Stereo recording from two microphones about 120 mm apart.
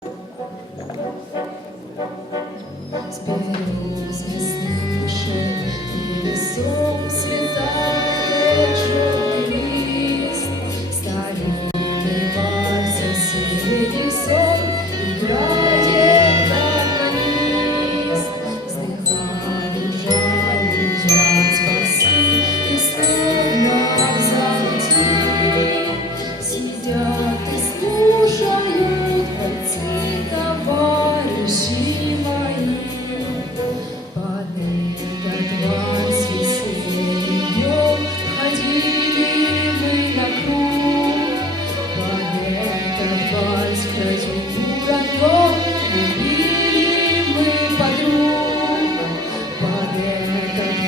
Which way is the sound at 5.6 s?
35° right (ahead or behind).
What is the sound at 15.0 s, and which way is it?
Music, 35° right (ahead or behind).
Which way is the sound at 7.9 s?
35° right (ahead or behind).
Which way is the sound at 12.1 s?
30° right (ahead or behind).